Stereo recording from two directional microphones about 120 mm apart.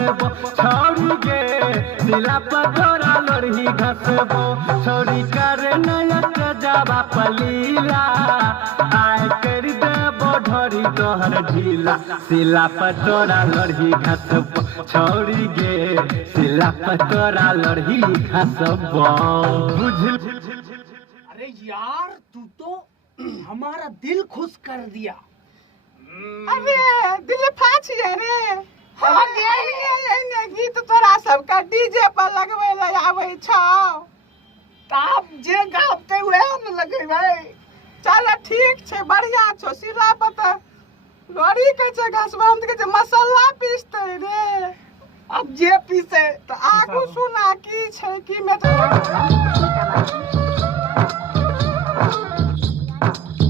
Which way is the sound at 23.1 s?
35° left (ahead or behind).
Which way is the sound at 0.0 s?
20° right (ahead or behind).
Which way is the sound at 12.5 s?
20° right (ahead or behind).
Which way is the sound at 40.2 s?
30° left (ahead or behind).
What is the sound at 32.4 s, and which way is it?
Speech, 50° left (ahead or behind).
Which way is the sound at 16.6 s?
20° right (ahead or behind).